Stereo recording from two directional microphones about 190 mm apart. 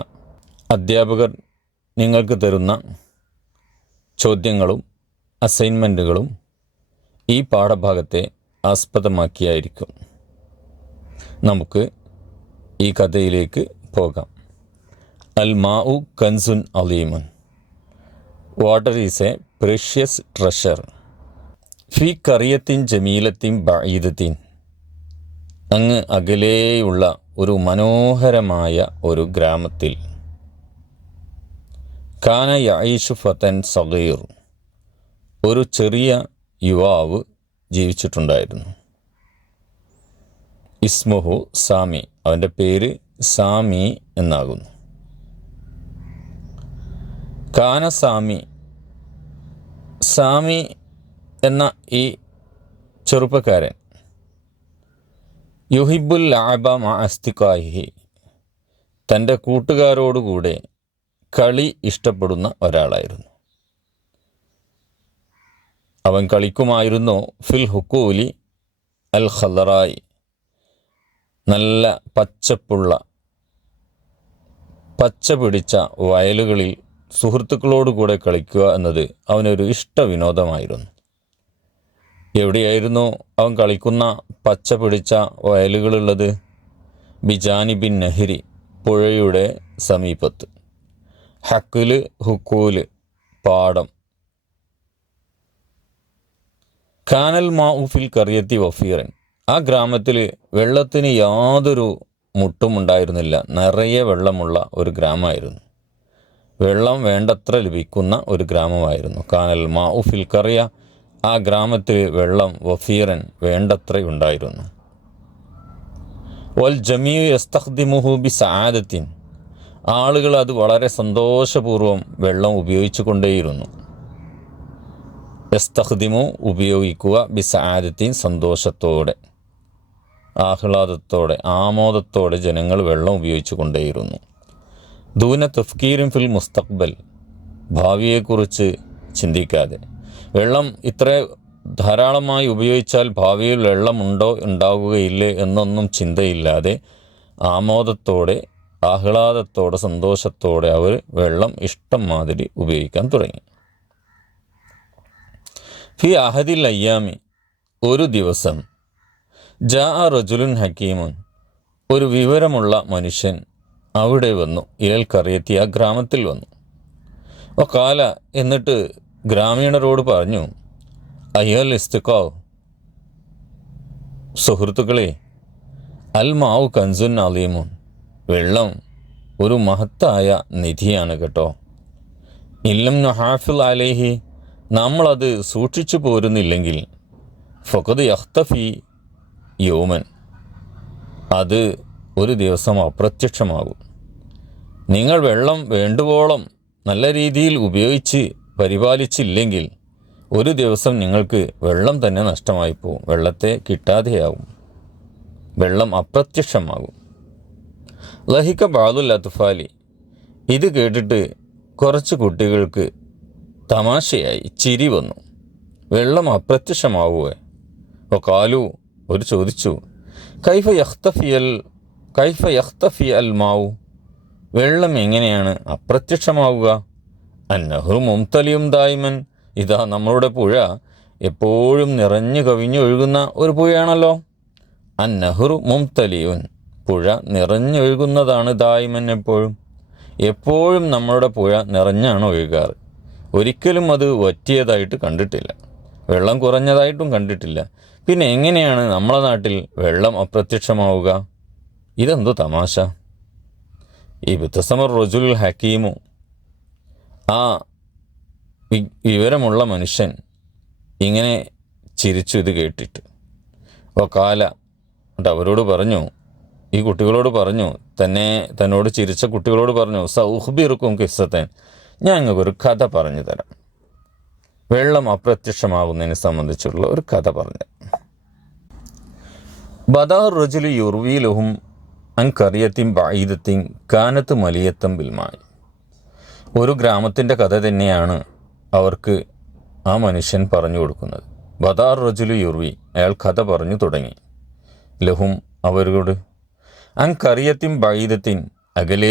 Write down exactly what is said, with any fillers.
അധ്യാപകർ നിങ്ങൾക്ക് തരുന്ന ചോദ്യങ്ങളും അസൈൻമെൻറ്റുകളും ഈ പാഠഭാഗത്തെ ആസ്പദമാക്കിയായിരിക്കും. നമുക്ക് ഈ കഥയിലേക്ക് പോകാം. അൽ മാഉ കൻസുൻ അലീമുൻ. Water is A precious treasure. ഫി കറിയത്തിൻ ജമീലത്തിൻ ബഈദത്തിൻ. അങ്ങ് അകലെയുള്ള ഒരു മനോഹരമായ ഒരു ഗ്രാമത്തിൽ. കാന യഈഷു ഫതൻ സഗീർ. ഒരു ചെറിയ യുവാവ് ജീവിച്ചിട്ടുണ്ടായിരുന്നു. ഇസ്മുഹു സാമി. അവൻ്റെ പേര് സാമി എന്നാകുന്നു. കാന സാമി. സാമി എന്ന ഈ ചെറുപ്പക്കാരൻ യുഹിബുൽ ലഅബ മഅ അസ്തിഖാഇഹി. തൻ്റെ കൂട്ടുകാരോടുകൂടെ കളി ഇഷ്ടപ്പെടുന്ന ഒരാളായിരുന്നു. അവൻ കളിക്കുമായിരുന്നു ഫിൽ ഹുക്കൂലി അൽ ഖലറായി. നല്ല പച്ചപ്പുള്ള പച്ച പിടിച്ച വയലുകളിൽ സുഹൃത്തുക്കളോടുകൂടെ കളിക്കുക എന്നത് അവനൊരു ഇഷ്ടവിനോദമായിരുന്നു. എവിടെയായിരുന്നു അവൻ കളിക്കുന്ന പച്ച പിടിച്ച വയലുകളുള്ളത്? ബിജാനിബിൻ നഹിരി. പുഴയുടെ സമീപത്ത്. ഹക്കുല് ഹുക്കൂല് പാടം. കാനൽ മാഉഫിൽ കറിയത്തി വഫീറൻ. ആ ഗ്രാമത്തിൽ വെള്ളത്തിന് യാതൊരു മുട്ടുമുണ്ടായിരുന്നില്ല. നിറയെ വെള്ളമുള്ള ഒരു ഗ്രാമമായിരുന്നു. വെള്ളം വേണ്ടത്ര ലഭിക്കുന്ന ഒരു ഗ്രാമമായിരുന്നു. കാനൽ മാഉഫിൽ കറിയ. ആ ഗ്രാമത്തിൽ വെള്ളം വഫീറൻ വേണ്ടത്രയുണ്ടായിരുന്നു. വൽ ജമീഉ യസ്തഖ്ദിമുഹു ബിസആദത്തിൻ. ആളുകൾ അത് വളരെ സന്തോഷപൂർവ്വം വെള്ളം ഉപയോഗിച്ചു കൊണ്ടേയിരുന്നു. യസ്തഖ്ദിമു ഉപയോഗിക്കുക, ബിസആദത്തിൻ സന്തോഷത്തോടെ, ആഹ്ലാദത്തോടെ, ആമോദത്തോടെ ജനങ്ങൾ വെള്ളം ഉപയോഗിച്ചു കൊണ്ടേയിരുന്നു. ദൂന തഫ്കീരിൻ ഫിൽ മുസ്തഖ്ബൽ. ഭാവിയെക്കുറിച്ച് ചിന്തിക്കാതെ. വെള്ളം ഇത്ര ധാരാളമായി ഉപയോഗിച്ചാൽ ഭാവിയിൽ വെള്ളമുണ്ടോ ഉണ്ടാവുകയില്ലേ എന്നൊന്നും ചിന്തയില്ലാതെ ആമോദത്തോടെ, ആഹ്ലാദത്തോടെ, സന്തോഷത്തോടെ അവർ വെള്ളം ഇഷ്ടം മാതിരി ഉപയോഗിക്കാൻ തുടങ്ങി. ഫി അഹദിൽ അയ്യാമി. ഒരു ദിവസം ജാ റജുലുൻ ഹക്കീമുൻ. ഒരു വിവരമുള്ള മനുഷ്യൻ അവിടെ വന്നു. ഇലൽ കറിയത്തി. ആ ഗ്രാമത്തിൽ വന്നു. ഓ കാല. എന്നിട്ട് ഗ്രാമീണരോട് പറഞ്ഞു, അയ്യൽ ഇസ്തിഖാവ്. സുഹൃത്തുക്കളെ, അൽ മാഉ കൻസുൻ അലീമുൻ. വെള്ളം ഒരു മഹത്തായ നിധിയാണ് കേട്ടോ. ഇല്ലം നുഹാഫിൽ അലൈഹി. നമ്മളത് സൂക്ഷിച്ചു പോരുന്നില്ലെങ്കിൽ ഫഖദ് യഖ്തഫി യൗമൻ. അത് ഒരു ദിവസം അപ്രത്യക്ഷമാകും. നിങ്ങൾ വെള്ളം വേണ്ടുവോളം നല്ല രീതിയിൽ ഉപയോഗിച്ച് പരിപാലിച്ചില്ലെങ്കിൽ ഒരു ദിവസം നിങ്ങൾക്ക് വെള്ളം തന്നെ നഷ്ടമായി പോകും. വെള്ളത്തെ കിട്ടാതെയാകും. വെള്ളം അപ്രത്യക്ഷമാകും. ലഹിക ബാദുൽ അത്ഫാലി. ഇത് കേട്ടിട്ട് കുറച്ച് കുട്ടികൾക്ക് തമാശയായി, ചിരി വന്നു. വെള്ളം അപ്രത്യക്ഷമാവുകയെ. ഓ കാലു. ഒരു ചോദിച്ചു, കൈഫ യഖ്തഫിയൽ കൈഫ യഖ്തഫി അൽ മാവു. വെള്ളം എങ്ങനെയാണ് അപ്രത്യക്ഷമാവുക? അന്നഹു മുംതലിയും ദായിമൻ. ഇതാ നമ്മളുടെ പുഴ എപ്പോഴും നിറഞ്ഞു കവിഞ്ഞൊഴുകുന്ന ഒരു പുഴയാണല്ലോ. അന്നഹുറു മുംതലിയുൻ. പുഴ നിറഞ്ഞൊഴുകുന്നതാണ്. ദായിമൻ എപ്പോഴും. എപ്പോഴും നമ്മളുടെ പുഴ നിറഞ്ഞാണ് ഒഴുകാറ്. ഒരിക്കലും അത് വറ്റിയതായിട്ട് കണ്ടിട്ടില്ല. വെള്ളം കുറഞ്ഞതായിട്ടും കണ്ടിട്ടില്ല. പിന്നെ എങ്ങനെയാണ് നമ്മളെ നാട്ടിൽ വെള്ളം അപ്രത്യക്ഷമാവുക? ഇതെന്തോ തമാശ. ഇബ്തസമർ റജുൽ ഹക്കീമു. ആ വിവരമുള്ള മനുഷ്യൻ ഇങ്ങനെ ചിരിച്ചു ഇത് കേട്ടിട്ട്. ഓ കാല. എന്നിട്ട് അവരോട് പറഞ്ഞു, ഈ കുട്ടികളോട് പറഞ്ഞു, തന്നെ തന്നോട് ചിരിച്ച കുട്ടികളോട് പറഞ്ഞു, സൗഹ്ബിറുക്കും കിസ്സത്തൻ. ഞാൻ നിങ്ങൾക്കൊരു കഥ പറഞ്ഞു തരാം. വെള്ളം അപ്രത്യക്ഷമാകുന്നതിനെ സംബന്ധിച്ചുള്ള ഒരു കഥ പറഞ്ഞു. ബദാർ റജുലു യുർവീലഹും അൻ കറിയത്തിൻ ബഈദത്തിൻ കാനത്ത് മലിയത്തം ബിൽമായി. ഒരു ഗ്രാമത്തിൻ്റെ കഥ തന്നെയാണ് അവർക്ക് ആ മനുഷ്യൻ പറഞ്ഞു കൊടുക്കുന്നത്. ബദാർ റജുലു യുർവി. അയാൾ കഥ പറഞ്ഞു തുടങ്ങി. ലഹും അവരോട്. അൻ കറിയത്തിൻ ബഈദത്തിൻ അകലെ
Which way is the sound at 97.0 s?
30° right (ahead or behind).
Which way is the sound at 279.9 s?
20° right (ahead or behind).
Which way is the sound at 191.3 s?
30° right (ahead or behind).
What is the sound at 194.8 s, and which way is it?
Speech, 30° right (ahead or behind).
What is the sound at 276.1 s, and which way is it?
Speech, 20° right (ahead or behind).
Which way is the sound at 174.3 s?
30° right (ahead or behind).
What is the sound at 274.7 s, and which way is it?
Speech, 25° right (ahead or behind).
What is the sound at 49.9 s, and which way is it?
Speech, 30° right (ahead or behind).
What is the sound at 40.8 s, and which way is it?
Speech, 30° right (ahead or behind).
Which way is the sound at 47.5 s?
30° right (ahead or behind).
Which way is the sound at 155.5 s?
25° right (ahead or behind).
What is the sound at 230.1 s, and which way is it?
Speech, 25° right (ahead or behind).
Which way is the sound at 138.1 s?
30° right (ahead or behind).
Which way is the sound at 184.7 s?
25° right (ahead or behind).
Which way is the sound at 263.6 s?
30° right (ahead or behind).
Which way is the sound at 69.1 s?
30° right (ahead or behind).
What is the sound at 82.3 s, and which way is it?
Speech, 30° right (ahead or behind).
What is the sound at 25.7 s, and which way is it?
Speech, 30° right (ahead or behind).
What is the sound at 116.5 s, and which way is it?
Speech, 30° right (ahead or behind).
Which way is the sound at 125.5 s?
30° right (ahead or behind).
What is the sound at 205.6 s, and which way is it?
Speech, 30° right (ahead or behind).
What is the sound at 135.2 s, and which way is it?
Speech, 30° right (ahead or behind).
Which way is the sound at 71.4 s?
30° right (ahead or behind).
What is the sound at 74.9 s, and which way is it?
Speech, 30° right (ahead or behind).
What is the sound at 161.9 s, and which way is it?
A man's voice, 30° right (ahead or behind).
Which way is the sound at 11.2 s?
25° right (ahead or behind).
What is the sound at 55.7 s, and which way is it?
Speech, 30° right (ahead or behind).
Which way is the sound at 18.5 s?
30° right (ahead or behind).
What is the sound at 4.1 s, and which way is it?
Speech, 25° right (ahead or behind).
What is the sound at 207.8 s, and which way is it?
A man's voice, 30° right (ahead or behind).